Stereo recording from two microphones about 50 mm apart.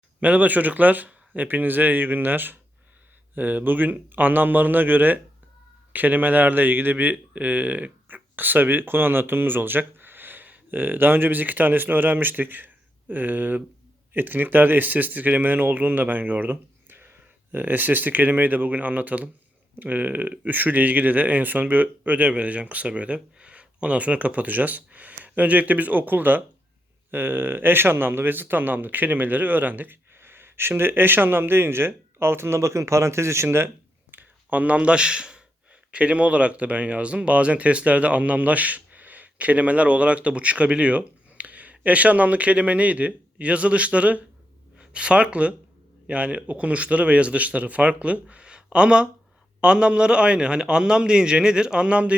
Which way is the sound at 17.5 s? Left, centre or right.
Right.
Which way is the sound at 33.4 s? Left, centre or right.
Right.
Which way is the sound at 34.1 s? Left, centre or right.
Right.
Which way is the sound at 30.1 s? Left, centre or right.
Right.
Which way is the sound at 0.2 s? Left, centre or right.
Right.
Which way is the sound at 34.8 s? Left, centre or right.
Right.